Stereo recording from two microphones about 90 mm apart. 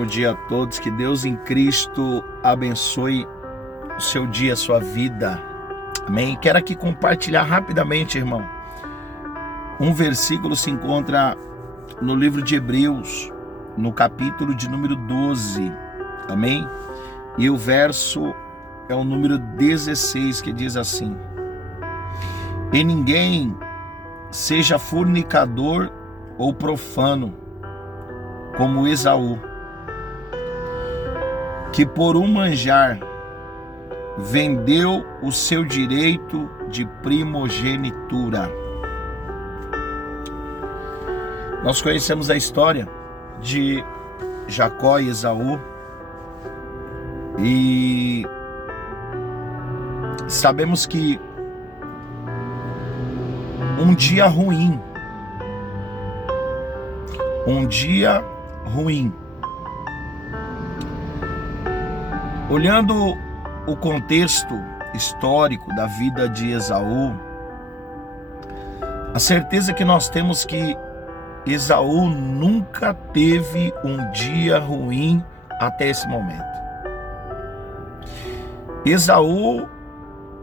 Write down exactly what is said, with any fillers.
Bom dia a todos, que Deus em Cristo abençoe o seu dia, a sua vida, amém? Quero aqui compartilhar rapidamente, irmão, um versículo se encontra no livro de Hebreus, no capítulo de número doze, amém? E o verso é o número dezesseis, que diz assim: e ninguém seja fornicador ou profano, como Esaú, que por um manjar vendeu o seu direito de primogenitura. Nós conhecemos a história de Jacó e Esaú e sabemos que um dia ruim, um dia ruim, olhando o contexto histórico da vida de Esaú, a certeza que nós temos que Esaú nunca teve um dia ruim até esse momento. Esaú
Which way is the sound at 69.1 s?
30° left (ahead or behind).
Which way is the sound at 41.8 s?
25° left (ahead or behind).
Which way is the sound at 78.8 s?
25° left (ahead or behind).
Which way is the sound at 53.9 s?
30° left (ahead or behind).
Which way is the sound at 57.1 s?
30° left (ahead or behind).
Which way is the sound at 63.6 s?
30° left (ahead or behind).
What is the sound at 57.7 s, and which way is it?
Speech, 20° left (ahead or behind).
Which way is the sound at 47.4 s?
25° left (ahead or behind).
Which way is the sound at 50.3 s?
25° left (ahead or behind).